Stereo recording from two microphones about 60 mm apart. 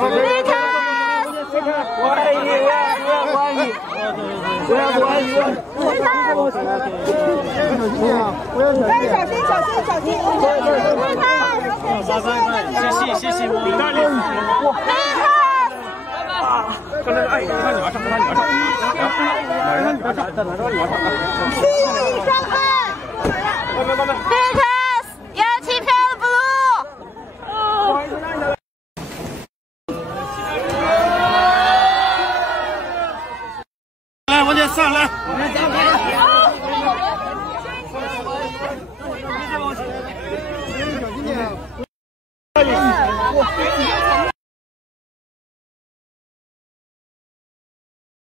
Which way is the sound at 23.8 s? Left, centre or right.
Left.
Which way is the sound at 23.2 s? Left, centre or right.
Left.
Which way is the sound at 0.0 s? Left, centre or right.
Centre.